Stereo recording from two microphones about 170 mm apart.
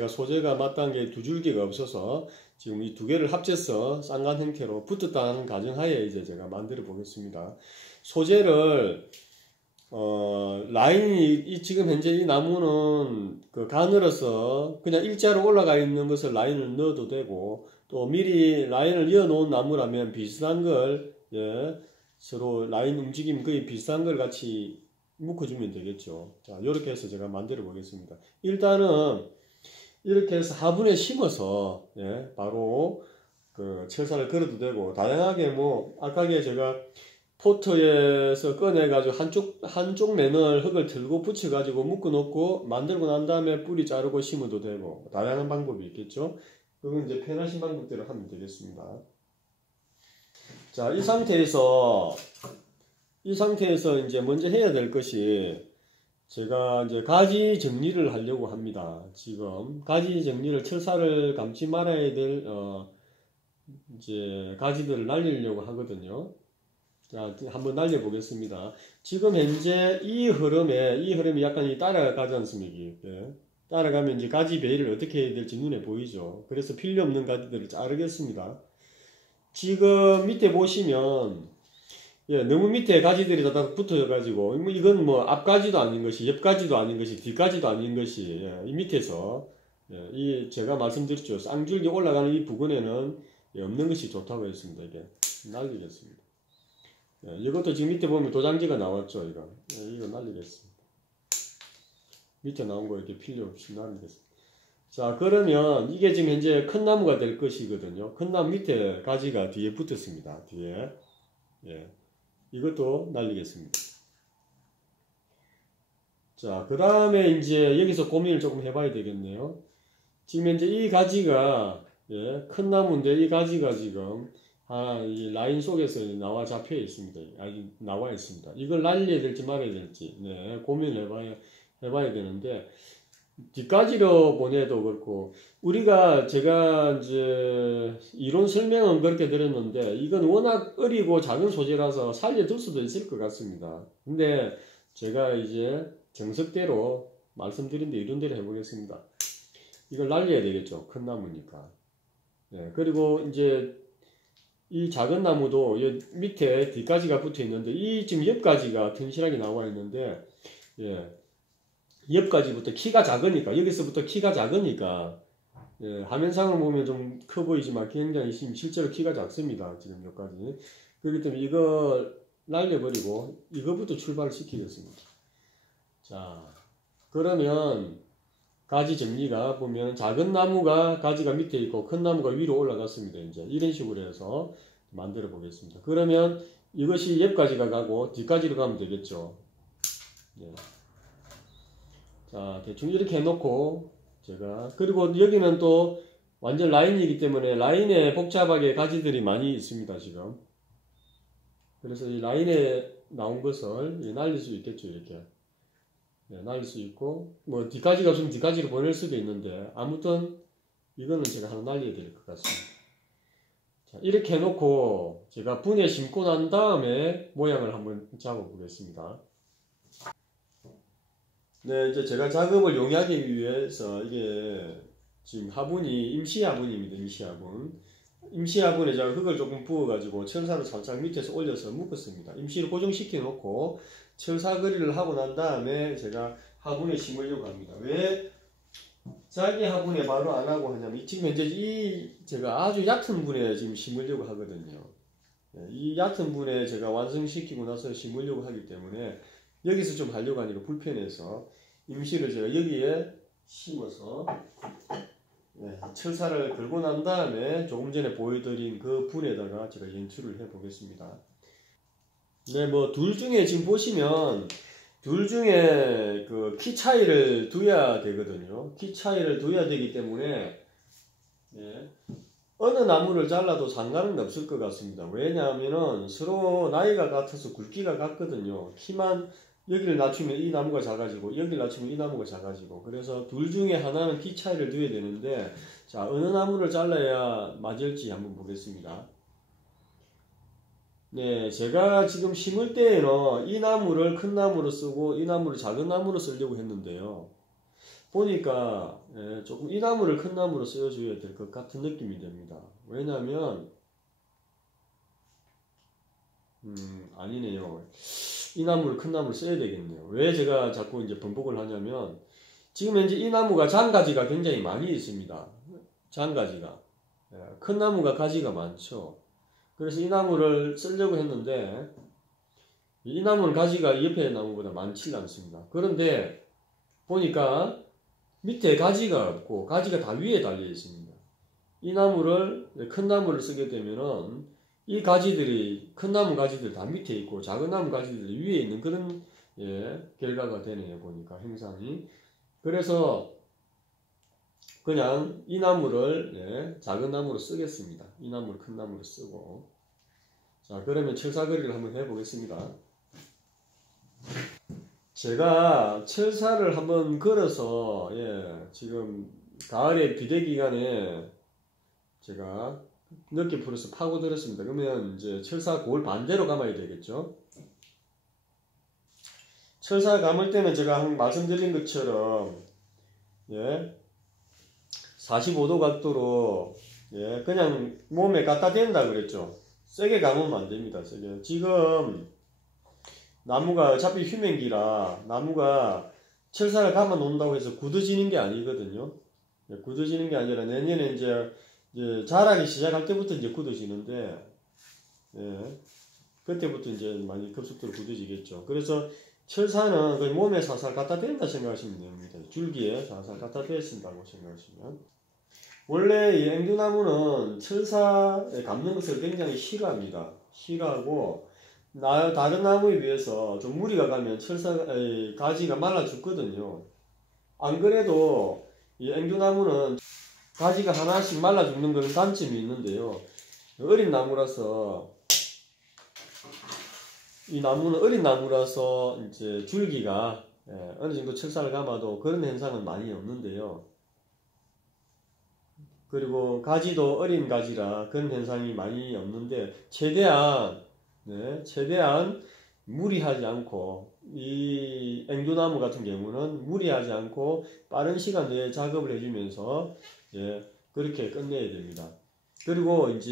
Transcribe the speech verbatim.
소재가 마땅한 게 두 줄기가 없어서 지금 이 두 개를 합쳐서 쌍간 형태로 붙었다는 가정하에 이제 제가 만들어 보겠습니다. 소재를 어, 라인이 이 지금 현재 이 나무는 그 가늘어서 그냥 일자로 올라가 있는 것을 라인을 넣어도 되고, 또 미리 라인을 이어 놓은 나무라면 비슷한 걸, 예, 서로 라인 움직임 거의 비슷한 걸 같이 묶어주면 되겠죠. 자, 이렇게 해서 제가 만들어 보겠습니다. 일단은 이렇게 해서 화분에 심어서, 예, 바로 그 철사를 걸어도 되고, 다양하게 뭐 아까게 제가 포트에서 꺼내가지고 한쪽, 한쪽 면을 흙을 들고 붙여가지고 묶어놓고 만들고 난 다음에 뿌리 자르고 심어도 되고, 다양한 방법이 있겠죠. 그건 이제 편하신 방법대로 하면 되겠습니다. 자, 이 상태에서, 이 상태에서 이제 먼저 해야 될 것이, 제가 이제 가지 정리를 하려고 합니다. 지금 가지 정리를, 철사를 감지 말아야 될, 어, 이제 가지들을 날리려고 하거든요. 자, 한번 날려보겠습니다. 지금 현재 이 흐름에, 이 흐름이 약간 이 따라가지 않습니까? 예. 따라가면 이제 가지 베일을 어떻게 해야 될지 눈에 보이죠. 그래서 필요 없는 가지들을 자르겠습니다. 지금 밑에 보시면, 예, 너무 밑에 가지들이 다 붙어가지고, 이건 뭐 앞가지도 아닌 것이, 옆가지도 아닌 것이, 뒷가지도 아닌 것이, 예, 이 밑에서, 예, 이 제가 말씀드렸죠. 쌍줄기 올라가는 이 부분에는, 예, 없는 것이 좋다고 했습니다. 이게 날리겠습니다. 예, 이것도 지금 밑에 보면 도장지가 나왔죠. 이거, 예, 이거 날리겠습니다. 밑에 나온 거 이렇게 필요 없이 날리겠습니다. 자, 그러면 이게 지금 현재 큰 나무가 될 것이거든요. 큰 나무 밑에 가지가 뒤에 붙었습니다. 뒤에, 예, 이것도 날리겠습니다. 자, 그 다음에 이제 여기서 고민을 조금 해봐야 되겠네요. 지금 현재 이 가지가, 예, 큰 나무인데 이 가지가 지금 아, 이 라인 속에서 나와 잡혀 있습니다. 아직 나와 있습니다. 이걸 날려야 될지 말아야 될지, 네, 고민을 해봐야, 해봐야 되는데, 뒷가지로 보내도 그렇고, 우리가 제가 이제 이론 설명은 그렇게 드렸는데, 이건 워낙 어리고 작은 소재라서 살려둘 수도 있을 것 같습니다. 근데 제가 이제 정석대로 말씀드린 데 이론대로 해보겠습니다. 이걸 날려야 되겠죠. 큰 나무니까. 네, 그리고 이제 이 작은 나무도 이 밑에 뒷가지가 붙어 있는데, 이 지금 옆가지가 튼실하게 나와 있는데, 예, 옆가지부터 키가 작으니까, 여기서부터 키가 작으니까, 예, 화면상으로 보면 좀 커 보이지만 굉장히 실제로 키가 작습니다. 지금 여기까지. 그렇기 때문에 이걸 날려버리고 이거부터 출발을 시키겠습니다. 자, 그러면 가지 정리가 보면 작은 나무가 가지가 밑에 있고 큰 나무가 위로 올라갔습니다. 이제 이런 식으로 해서 만들어 보겠습니다. 그러면 이것이 옆가지가 가고 뒷가지로 가면 되겠죠. 네. 자, 대충 이렇게 해놓고 제가, 그리고 여기는 또 완전 라인이기 때문에 라인에 복잡하게 가지들이 많이 있습니다. 지금. 그래서 이 라인에 나온 것을 날릴 수 있겠죠. 이렇게. 네, 날릴 수 있고, 뭐 뒷가지가 없으면 뒷가지로 보낼 수도 있는데, 아무튼 이거는 제가 하나 날려야 될 것 같습니다. 자, 이렇게 해놓고 제가 분에 심고 난 다음에 모양을 한번 잡아 보겠습니다. 네, 이제 제가 작업을 용이하기 위해서, 이게 지금 화분이 임시 화분입니다. 임시 화분. 임시 화분에 제가 흙을 조금 부어가지고 철사를 살짝 밑에서 올려서 묶었습니다. 임시로 고정시켜 놓고 철사거리를 하고 난 다음에 제가 화분에 심으려고 합니다. 왜 자기 화분에 바로 안 하고 하냐면, 지금 현재 이 제가 아주 얕은 분에 지금 심으려고 하거든요. 이 얕은 분에 제가 완성시키고 나서 심으려고 하기 때문에 여기서 좀 하려고 하니까 불편해서 임시를 제가 여기에 심어서 네, 철사를 걸고 난 다음에 조금 전에 보여드린 그 분에다가 제가 연출을 해 보겠습니다. 네, 뭐 둘 중에 지금 보시면 둘 중에 그 키 차이를 두어야 되거든요. 키 차이를 두어야 되기 때문에 네, 어느 나무를 잘라도 상관은 없을 것 같습니다. 왜냐하면은 서로 나이가 같아서 굵기가 같거든요. 키만 여기를 낮추면 이 나무가 작아지고 여기를 낮추면 이 나무가 작아지고, 그래서 둘 중에 하나는 키 차이를 두어야 되는데, 자, 어느 나무를 잘라야 맞을지 한번 보겠습니다. 네, 제가 지금 심을 때에는 이 나무를 큰 나무로 쓰고 이 나무를 작은 나무로 쓰려고 했는데요. 보니까 예, 조금 이 나무를 큰 나무로 쓰여줘야 될 것 같은 느낌이 듭니다. 왜냐하면 음 아니네요. 이 나무를 큰 나무를 써야 되겠네요. 왜 제가 자꾸 이제 번복을 하냐면, 지금 현재 이 나무가 장가지가 굉장히 많이 있습니다. 장가지가 예, 큰 나무가 가지가 많죠. 그래서 이 나무를 쓰려고 했는데 이 나무는 가지가 옆에 나무보다 많지 않습니다. 그런데 보니까 밑에 가지가 없고 가지가 다 위에 달려 있습니다. 이 나무를 큰 나무를 쓰게 되면은 이 가지들이 큰 나무 가지들 다 밑에 있고 작은 나무 가지들이 위에 있는 그런 예, 결과가 되네요. 보니까 형상이. 그래서 그냥 이 나무를 예, 작은 나무로 쓰겠습니다. 이 나무를 큰 나무로 쓰고. 자, 그러면 철사거리를 한번 해보겠습니다. 제가 철사를 한번 걸어서 예, 지금 가을에 비대 기간에 제가 늦게 풀어서 파고들었습니다. 그러면 이제 철사 골 반대로 감아야 되겠죠. 철사 감을 때는 제가 말씀드린 것처럼 예, 사십오 도 각도로 예, 그냥 몸에 갖다 댄다 그랬죠. 세게 감으면 안 됩니다. 세게. 지금 나무가 어차피 휴면기라 나무가 철사를 감아 놓는다고 해서 굳어지는 게 아니거든요. 예, 굳어지는 게 아니라 내년에 이제, 이제 자라기 시작할 때부터 이제 굳어지는데 예, 그때부터 이제 많이 급속도로 굳어지겠죠. 그래서 철사는 거의 몸에 살살 갖다 댄다 생각하시면 됩니다. 줄기에 살살 갖다 대신다고 생각하시면. 원래 이 앵두나무는 철사에 감는 것을 굉장히 싫어합니다. 싫어하고 나, 다른 나무에 비해서 좀 무리가 가면 철사 에이, 가지가 말라 죽거든요. 안 그래도 이 앵두나무는 가지가 하나씩 말라 죽는 그런 단점이 있는데요. 어린 나무라서 이 나무는 어린 나무라서 이제 줄기가 예, 어느 정도 철사를 감아도 그런 현상은 많이 없는데요. 그리고 가지도 어린 가지라 그런 현상이 많이 없는데, 최대한 네, 최대한 무리하지 않고, 이 앵두나무 같은 경우는 무리하지 않고 빠른 시간 내에 작업을 해주면서 예, 그렇게 끝내야 됩니다. 그리고 이제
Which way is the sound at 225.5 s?
30° right (ahead or behind).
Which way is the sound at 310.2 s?
25° right (ahead or behind).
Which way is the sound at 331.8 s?
30° right (ahead or behind).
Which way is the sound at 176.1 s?
30° right (ahead or behind).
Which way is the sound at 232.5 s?
30° right (ahead or behind).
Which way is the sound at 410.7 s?
25° right (ahead or behind).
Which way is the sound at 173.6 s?
35° right (ahead or behind).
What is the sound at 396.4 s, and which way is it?
Speech, 25° right (ahead or behind).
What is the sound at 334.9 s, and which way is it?
Speech, 30° right (ahead or behind).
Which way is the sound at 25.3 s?
35° right (ahead or behind).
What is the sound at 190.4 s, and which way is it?
Speech, 35° right (ahead or behind).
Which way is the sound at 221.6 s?
30° right (ahead or behind).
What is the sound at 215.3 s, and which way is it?
Speech, 35° right (ahead or behind).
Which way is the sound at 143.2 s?
40° right (ahead or behind).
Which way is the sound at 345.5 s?
30° right (ahead or behind).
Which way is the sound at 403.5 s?
30° right (ahead or behind).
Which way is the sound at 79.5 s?
40° right (ahead or behind).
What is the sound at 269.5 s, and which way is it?
Speech, 25° right (ahead or behind).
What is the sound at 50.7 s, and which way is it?
Speech, 30° right (ahead or behind).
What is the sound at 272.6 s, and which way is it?
Speech, 25° right (ahead or behind).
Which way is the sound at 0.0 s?
35° right (ahead or behind).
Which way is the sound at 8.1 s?
40° right (ahead or behind).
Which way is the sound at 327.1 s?
30° right (ahead or behind).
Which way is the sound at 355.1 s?
25° right (ahead or behind).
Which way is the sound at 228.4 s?
30° right (ahead or behind).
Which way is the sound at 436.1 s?
25° right (ahead or behind).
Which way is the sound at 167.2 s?
35° right (ahead or behind).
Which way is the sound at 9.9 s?
40° right (ahead or behind).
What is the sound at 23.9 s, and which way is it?
Speech, 35° right (ahead or behind).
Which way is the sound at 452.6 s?
25° right (ahead or behind).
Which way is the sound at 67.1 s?
40° right (ahead or behind).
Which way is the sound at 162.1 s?
35° right (ahead or behind).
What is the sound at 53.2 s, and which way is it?
Speech, 35° right (ahead or behind).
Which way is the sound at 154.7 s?
40° right (ahead or behind).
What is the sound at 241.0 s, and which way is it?
Speech, 25° right (ahead or behind).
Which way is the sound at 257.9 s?
30° right (ahead or behind).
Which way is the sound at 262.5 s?
35° right (ahead or behind).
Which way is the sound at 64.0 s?
35° right (ahead or behind).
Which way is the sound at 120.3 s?
40° right (ahead or behind).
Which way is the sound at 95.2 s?
5° right (ahead or behind).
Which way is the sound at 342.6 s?
30° right (ahead or behind).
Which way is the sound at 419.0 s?
30° right (ahead or behind).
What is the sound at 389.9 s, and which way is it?
Speech, 25° right (ahead or behind).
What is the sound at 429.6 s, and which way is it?
A man's voice, 20° right (ahead or behind).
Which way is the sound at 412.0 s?
25° right (ahead or behind).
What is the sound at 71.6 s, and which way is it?
Speech, 40° right (ahead or behind).